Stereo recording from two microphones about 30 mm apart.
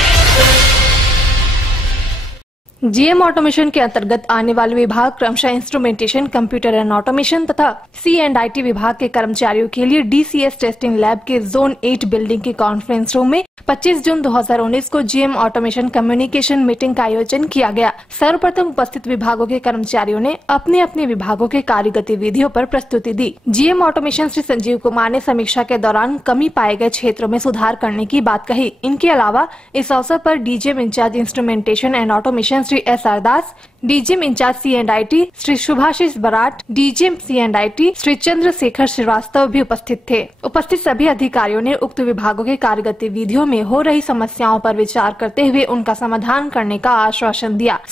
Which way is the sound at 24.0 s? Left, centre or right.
Left.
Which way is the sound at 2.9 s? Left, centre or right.
Left.